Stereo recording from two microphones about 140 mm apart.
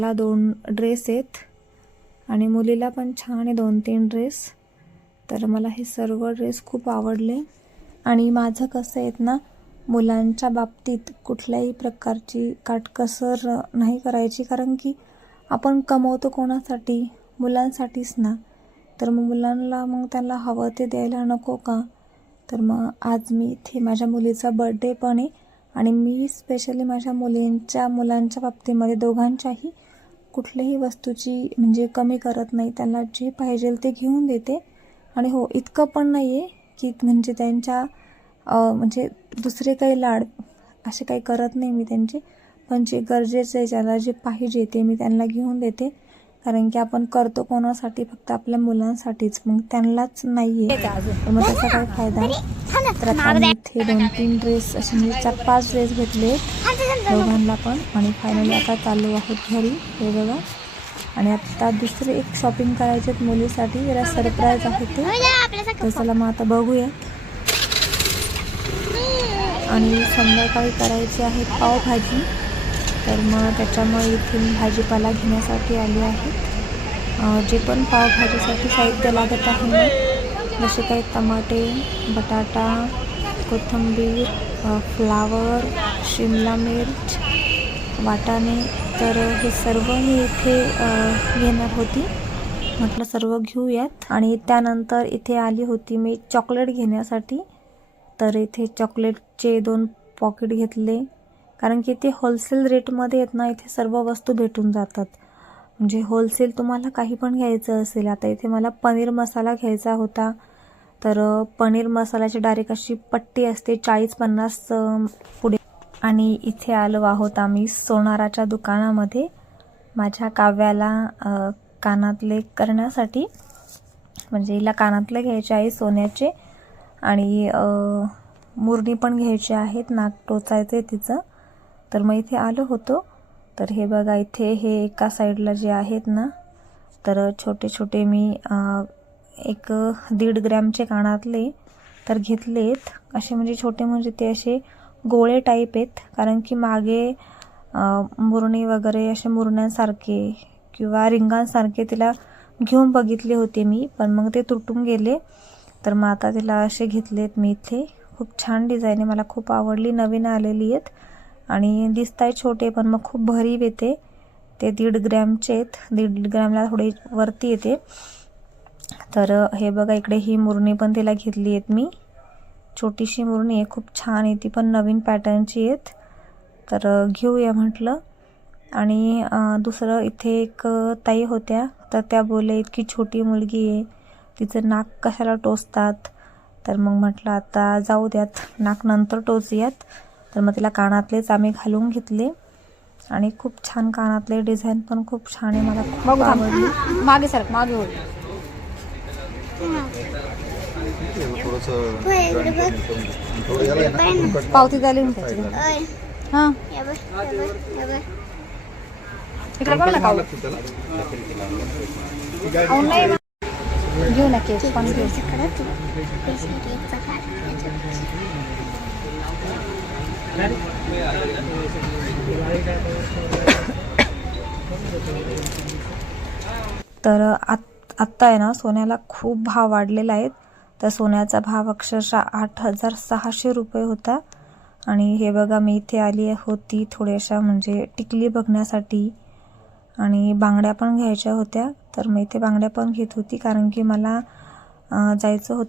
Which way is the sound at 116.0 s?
15° right (ahead or behind).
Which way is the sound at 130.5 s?
15° right (ahead or behind).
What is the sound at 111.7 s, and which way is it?
Speech, 15° right (ahead or behind).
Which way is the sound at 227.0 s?
15° right (ahead or behind).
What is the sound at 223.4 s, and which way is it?
Cough, 5° left (ahead or behind).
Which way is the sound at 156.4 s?
15° right (ahead or behind).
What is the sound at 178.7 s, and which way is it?
Speech, 15° right (ahead or behind).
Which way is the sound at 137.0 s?
20° right (ahead or behind).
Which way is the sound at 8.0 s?
25° right (ahead or behind).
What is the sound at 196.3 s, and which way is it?
A woman's voice, 20° left (ahead or behind).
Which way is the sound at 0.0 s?
10° right (ahead or behind).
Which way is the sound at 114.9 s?
5° right (ahead or behind).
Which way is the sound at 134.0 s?
25° right (ahead or behind).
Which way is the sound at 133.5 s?
20° right (ahead or behind).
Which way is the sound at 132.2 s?
30° right (ahead or behind).